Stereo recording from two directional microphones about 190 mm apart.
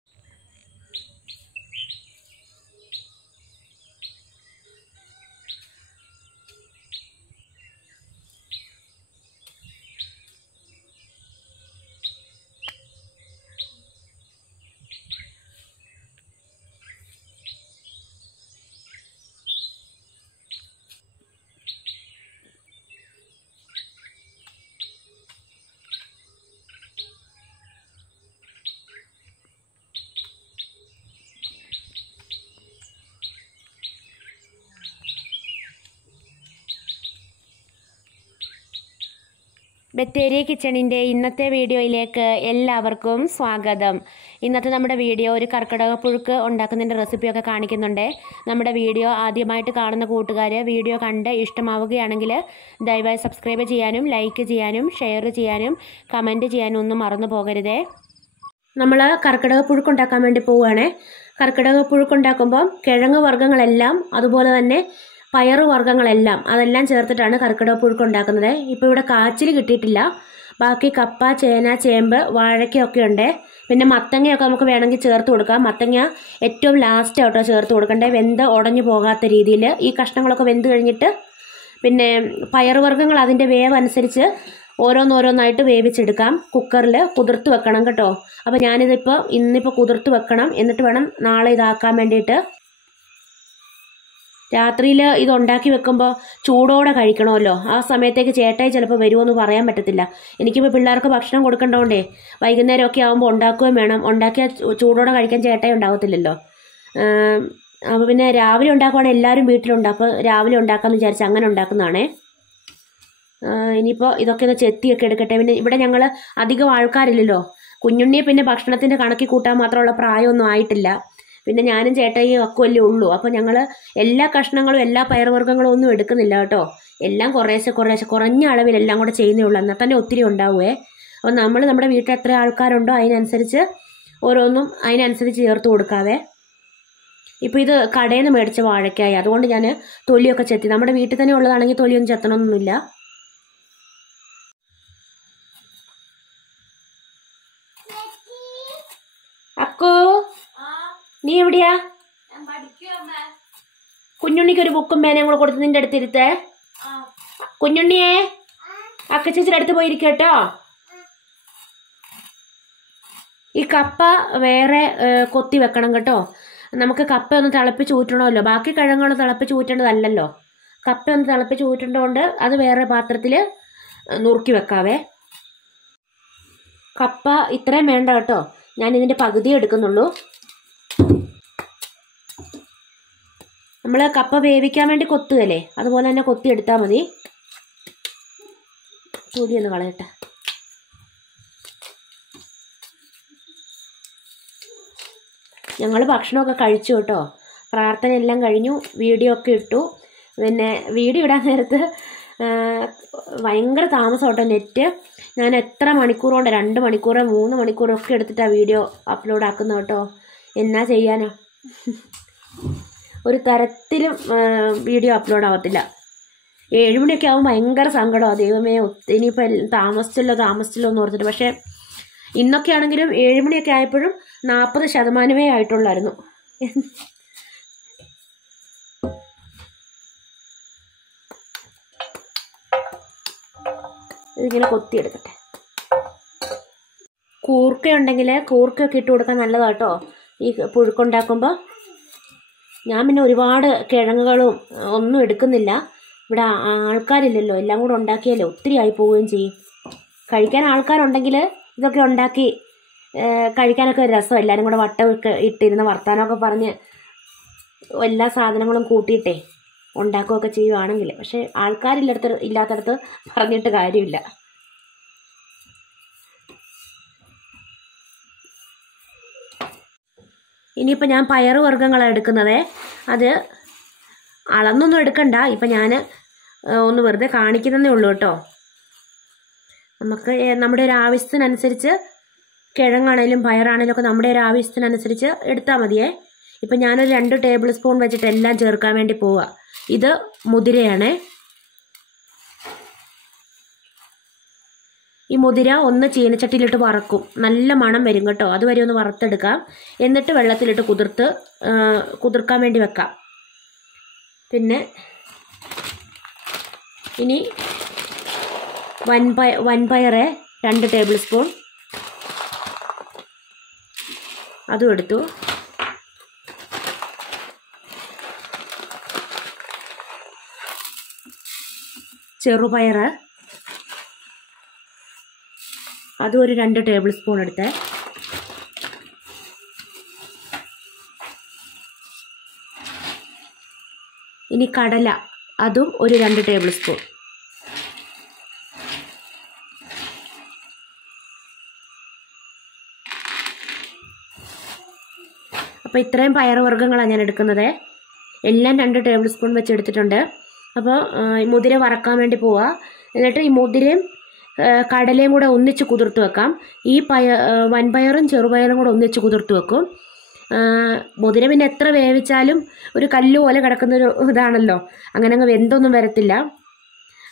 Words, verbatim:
ബത്തേരി കിച്ചണിൻ്റെ ഇന്നത്തെ വീഡിയോയിലേക്ക് എല്ലാവർക്കും സ്വാഗതം. ഇന്നത്തെ നമ്മുടെ വീഡിയോ ഒരു കർക്കിടക പുഴുക്ക് ഉണ്ടാക്കുന്നതിൻ്റെ റെസിപ്പിയൊക്കെ കാണിക്കുന്നുണ്ട്. നമ്മുടെ വീഡിയോ ആദ്യമായിട്ട് കാണുന്ന കൂട്ടുകാർ വീഡിയോ കണ്ട് ഇഷ്ടമാവുകയാണെങ്കിൽ ദയവായി സബ്സ്ക്രൈബ് ചെയ്യാനും ലൈക്ക് ചെയ്യാനും ഷെയർ ചെയ്യാനും കമൻറ്റ് ചെയ്യാനും ഒന്നും മറന്നു പോകരുതേ. നമ്മൾ കർക്കിടക പുഴുക്ക് ഉണ്ടാക്കാൻ വേണ്ടി പോവുകയാണ്. കർക്കിടക പുഴുക്ക് ഉണ്ടാക്കുമ്പോൾ കിഴങ്ങ് വർഗ്ഗങ്ങളെല്ലാം അതുപോലെ തന്നെ പയറു വർഗ്ഗങ്ങളെല്ലാം അതെല്ലാം ചേർത്തിട്ടാണ് കർക്കിടക പുഴുക്ക് ഉണ്ടാക്കുന്നത്. ഇപ്പോൾ ഇവിടെ കാച്ചിൽ കിട്ടിയിട്ടില്ല. ബാക്കി കപ്പ, ചേന, ചേമ്പ്, വാഴയ്ക്കൊക്കെ ഉണ്ട്. പിന്നെ മത്തങ്ങയൊക്കെ നമുക്ക് വേണമെങ്കിൽ ചേർത്ത് കൊടുക്കാം. മത്തങ്ങ ഏറ്റവും ലാസ്റ്റ് ആയിട്ടോ ചേർത്ത് കൊടുക്കണ്ടേ, വെന്ത് ഉടഞ്ഞു പോകാത്ത രീതിയിൽ. ഈ കഷ്ണങ്ങളൊക്കെ വെന്ത് കഴിഞ്ഞിട്ട് പിന്നെ പയറുവർഗ്ഗങ്ങൾ അതിൻ്റെ വേവ് അനുസരിച്ച് ഓരോന്നോരോന്നായിട്ട് വേവിച്ചെടുക്കാം. കുക്കറിൽ കുതിർത്ത് വെക്കണം കേട്ടോ. അപ്പോൾ ഞാനിതിപ്പോൾ ഇന്നിപ്പോൾ കുതിർത്ത് വെക്കണം, എന്നിട്ട് വേണം നാളെ ഇതാക്കാൻ വേണ്ടിയിട്ട്. രാത്രിയിൽ ഇതുണ്ടാക്കി വെക്കുമ്പോൾ ചൂടോടെ കഴിക്കണമല്ലോ. ആ സമയത്തേക്ക് ചേട്ടായി ചിലപ്പോൾ വരുമോയെന്ന് പറയാൻ പറ്റത്തില്ല. എനിക്കിപ്പോൾ പിള്ളേർക്ക് ഭക്ഷണം കൊടുക്കണ്ടോണ്ടേ വൈകുന്നേരമൊക്കെ ആകുമ്പോൾ ഉണ്ടാക്കുകയും വേണം. ഉണ്ടാക്കിയാൽ ചൂടോടെ കഴിക്കാൻ ചേട്ടായി ഉണ്ടാകത്തില്ലല്ലോ. അപ്പോൾ പിന്നെ രാവിലെ ഉണ്ടാക്കുവാണെങ്കിൽ എല്ലാവരും വീട്ടിലുണ്ടാകും. അപ്പോൾ രാവിലെ ഉണ്ടാക്കാമെന്ന് വിചാരിച്ച് അങ്ങനെ ഉണ്ടാക്കുന്നതാണേ. ഇനിയിപ്പോൾ ഇതൊക്കെ ഒന്ന് ചെത്തിയൊക്കെ എടുക്കട്ടെ. പിന്നെ ഇവിടെ ഞങ്ങൾ അധികം ആൾക്കാരില്ലല്ലോ. കുഞ്ഞുണ്ണിയെ പിന്നെ ഭക്ഷണത്തിൻ്റെ കണക്കി കൂട്ടാൻ മാത്രമുള്ള പ്രായമൊന്നും ആയിട്ടില്ല. പിന്നെ ഞാനും ചേട്ടായിയും ഒക്കെ ഉള്ളൂ. അപ്പോൾ ഞങ്ങൾ എല്ലാ കഷ്ണങ്ങളും എല്ലാ പയറുവർഗ്ഗങ്ങളും ഒന്നും എടുക്കുന്നില്ല കേട്ടോ. എല്ലാം കുറേശ്ശെ കുറേശ്ശെ കുറഞ്ഞ അളവിൽ എല്ലാം കൂടെ ചെയ്യുന്നേ ഉള്ളൂ. എന്നാൽ തന്നെ ഒത്തിരി ഉണ്ടാവുമേ. അപ്പോൾ നമ്മൾ നമ്മുടെ വീട്ടിൽ എത്ര ആൾക്കാരുണ്ടോ അതിനനുസരിച്ച് ഓരോന്നും അതിനനുസരിച്ച് ചേർത്ത് കൊടുക്കാവേ. ഇപ്പോൾ ഇത് കടയിൽ നിന്ന് മേടിച്ച വാഴയ്ക്കായി, അതുകൊണ്ട് ഞാൻ തൊലിയൊക്കെ ചെത്തി. നമ്മുടെ വീട്ടിൽ തന്നെ ഉള്ളതാണെങ്കിൽ തൊലിയൊന്നും ചെത്തണമെന്നൊന്നുമില്ല. അക്കോ നീ എവിടെയാ? കുഞ്ഞുണ്ണിക്ക് ഒരു ബുക്കും പേനയും കൂടെ കൊടുത്ത് നിന്റെ അടുത്ത് ഇരുത്തേ. കുഞ്ഞുണ്ണിയെ അക്കച്ചേച്ചിയുടെ അടുത്ത് പോയിരിക്കട്ടോ. ഈ കപ്പ വേറെ കൊത്തി വെക്കണം കേട്ടോ. നമുക്ക് കപ്പ ഒന്ന് തിളപ്പിച്ച് ഊറ്റണമല്ലോ. ബാക്കി കിഴങ്ങുകൾ തിളപ്പിച്ച് ഊറ്റേണ്ടതല്ലല്ലോ. കപ്പ ഒന്ന് തിളപ്പിച്ച് ഊറ്റേണ്ടതുകൊണ്ട് അത് വേറെ പാത്രത്തിൽ നുറുക്കി വെക്കാവേ. കപ്പ ഇത്രയും വേണ്ട കേട്ടോ. ഞാൻ ഇതിൻ്റെ പകുതി എടുക്കുന്നുള്ളൂ. നമ്മൾ കപ്പ വേവിക്കാൻ വേണ്ടി കൊത്തുകയല്ലേ, അതുപോലെ തന്നെ കൊത്തി എടുത്താൽ മതി. തൊലി ഒന്ന് കളയട്ടെ. ഞങ്ങൾ ഭക്ഷണമൊക്കെ കഴിച്ചു കേട്ടോ. പ്രാർത്ഥന എല്ലാം കഴിഞ്ഞു, വീഡിയോ ഒക്കെ ഇട്ടു. പിന്നെ വീഡിയോ ഇടാൻ നേരത്ത് ഭയങ്കര താമസം കേട്ടോ നെറ്റ്. ഞാൻ എത്ര മണിക്കൂർ കൊണ്ട്, രണ്ട് മണിക്കൂർ മൂന്ന് മണിക്കൂറൊക്കെ എടുത്തിട്ടാണ് വീഡിയോ അപ്ലോഡ് ആക്കുന്നത് കേട്ടോ. എന്നാ ചെയ്യാനാ, ഒരു തരത്തിലും വീഡിയോ അപ്ലോഡ് ആവത്തില്ല. ഏഴുമണിയൊക്കെ ആകുമ്പോൾ ഭയങ്കര സങ്കടമാണ്. ദൈവമേ ഇനിയിപ്പോൾ താമസിച്ചല്ലോ താമസിച്ചല്ലോ എന്ന് ഓർത്തിട്ട്. പക്ഷേ ഇന്നൊക്കെ ആണെങ്കിലും ഏഴുമണിയൊക്കെ ആയപ്പോഴും നാൽപ്പത് ശതമാനമേ ആയിട്ടുള്ളായിരുന്നു. ഇതിങ്ങനെ കൊത്തിയെടുക്കട്ടെ. കൂർക്ക ഉണ്ടെങ്കിൽ കൂർക്കയൊക്കെ ഇട്ട് കൊടുക്കാൻ നല്ലതാട്ടോ ഈ പുഴുക്കുണ്ടാക്കുമ്പോൾ. ഞാൻ പിന്നെ ഒരുപാട് കിഴങ്ങുകളും ഒന്നും എടുക്കുന്നില്ല. ഇവിടെ ആൾക്കാരില്ലല്ലോ, എല്ലാം കൂടെ ഉണ്ടാക്കിയാലോ ഒത്തിരി ആയി പോവുകയും ചെയ്യും. കഴിക്കാൻ ആൾക്കാരുണ്ടെങ്കിൽ ഇതൊക്കെ ഉണ്ടാക്കി കഴിക്കാനൊക്കെ ഒരു രസം. എല്ലാവരും കൂടെ വട്ടമൊക്കെ ഇട്ടിരുന്ന് വർത്താനമൊക്കെ പറഞ്ഞ് എല്ലാ സാധനങ്ങളും കൂട്ടിയിട്ടേ ഉണ്ടാക്കുകയൊക്കെ ചെയ്യുവാണെങ്കിൽ. പക്ഷേ ആൾക്കാരില്ലാത്ത ഇല്ലാത്തടത്ത് പറഞ്ഞിട്ട് കാര്യമില്ല. ഇനിയിപ്പോൾ ഞാൻ പയറുവർഗ്ഗങ്ങളാണ് എടുക്കുന്നത്. അത് അളന്നൊന്നും എടുക്കണ്ട, ഇപ്പം ഞാൻ ഒന്ന് വെറുതെ കാണിക്കുന്നതേ ഉള്ളൂ കേട്ടോ. നമുക്ക് നമ്മുടെ ഒരു ആവശ്യത്തിനനുസരിച്ച് കിഴങ്ങാണേലും പയറാണേലും ഒക്കെ നമ്മുടെ ഒരു ആവശ്യത്തിനനുസരിച്ച് എടുത്താൽ മതിയേ. ഇപ്പം ഞാനൊരു രണ്ട് ടേബിൾ സ്പൂൺ വെച്ചിട്ട് എല്ലാം ചേർക്കാൻ വേണ്ടി പോവുക. ഇത് മുതിരയാണ്. ഈ മുതിര ഒന്ന് ചീനച്ചട്ടിയിലിട്ട് വറക്കും, നല്ല മണം വരും കേട്ടോ. അതുവരെ ഒന്ന് വറുത്തെടുക്കാം. എന്നിട്ട് വെള്ളത്തിലിട്ട് കുതിർത്ത് കുതിർക്കാൻ വേണ്ടി വെക്കാം. പിന്നെ ഇനി വൻപയ വൻപയറ് രണ്ട് ടേബിൾ സ്പൂൺ അതും എടുത്തു. ചെറുപയറ് അതും ഒരു രണ്ട് ടേബിൾ സ്പൂൺ എടുത്ത്. ഇനി കടല അതും ഒരു രണ്ട് ടേബിൾ സ്പൂൺ. അപ്പോൾ ഇത്രയും പയറുവർഗ്ഗങ്ങളാണ് ഞാൻ എടുക്കുന്നത്. എല്ലാം രണ്ട് ടേബിൾ സ്പൂൺ വെച്ച് എടുത്തിട്ടുണ്ട്. അപ്പോൾ മുതിര വറക്കാൻ വേണ്ടി പോവുക. എന്നിട്ട് ഈ മുതിരയും കടലയും കൂടെ ഒന്നിച്ച് കുതിർത്ത് വെക്കാം. ഈ പയ വൻപയറും ചെറുപയറും കൂടെ ഒന്നിച്ച് കുതിർത്ത് വെക്കും. മുതിര പിന്നെ എത്ര വേവിച്ചാലും ഒരു കല്ല് പോലെ കിടക്കുന്നൊരു ഇതാണല്ലോ, അങ്ങനെ അങ്ങ് വെന്തൊന്നും വരത്തില്ല.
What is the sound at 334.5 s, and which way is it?
Speech, 50° left (ahead or behind).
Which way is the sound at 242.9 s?
25° left (ahead or behind).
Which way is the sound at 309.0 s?
55° left (ahead or behind).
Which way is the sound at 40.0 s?
35° left (ahead or behind).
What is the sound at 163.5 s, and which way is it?
A woman's voice, 45° left (ahead or behind).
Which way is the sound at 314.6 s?
50° left (ahead or behind).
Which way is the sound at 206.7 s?
40° left (ahead or behind).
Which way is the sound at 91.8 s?
45° left (ahead or behind).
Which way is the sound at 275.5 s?
65° left (ahead or behind).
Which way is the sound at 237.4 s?
40° left (ahead or behind).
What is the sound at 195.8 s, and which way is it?
Speech, 35° left (ahead or behind).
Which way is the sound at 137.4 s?
45° left (ahead or behind).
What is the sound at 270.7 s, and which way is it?
A woman's voice, 50° left (ahead or behind).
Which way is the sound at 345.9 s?
60° left (ahead or behind).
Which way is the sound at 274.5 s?
60° left (ahead or behind).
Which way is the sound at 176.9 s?
30° left (ahead or behind).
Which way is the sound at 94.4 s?
45° left (ahead or behind).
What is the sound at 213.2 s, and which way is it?
A woman's voice, 30° left (ahead or behind).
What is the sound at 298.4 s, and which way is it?
Speech, 60° left (ahead or behind).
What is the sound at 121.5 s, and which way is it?
Speech, 40° left (ahead or behind).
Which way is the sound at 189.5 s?
35° left (ahead or behind).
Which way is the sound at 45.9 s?
30° left (ahead or behind).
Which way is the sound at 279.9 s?
55° left (ahead or behind).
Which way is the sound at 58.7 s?
50° left (ahead or behind).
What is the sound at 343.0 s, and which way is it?
Crushing, 5° right (ahead or behind).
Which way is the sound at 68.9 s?
50° left (ahead or behind).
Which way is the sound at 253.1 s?
35° left (ahead or behind).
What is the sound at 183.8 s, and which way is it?
Speech, 40° left (ahead or behind).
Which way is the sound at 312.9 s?
25° left (ahead or behind).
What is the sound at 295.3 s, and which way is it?
A woman's voice, 55° left (ahead or behind).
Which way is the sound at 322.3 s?
45° left (ahead or behind).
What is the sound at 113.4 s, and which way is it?
Speech, 40° left (ahead or behind).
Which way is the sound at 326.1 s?
35° left (ahead or behind).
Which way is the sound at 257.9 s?
25° left (ahead or behind).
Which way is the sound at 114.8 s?
45° left (ahead or behind).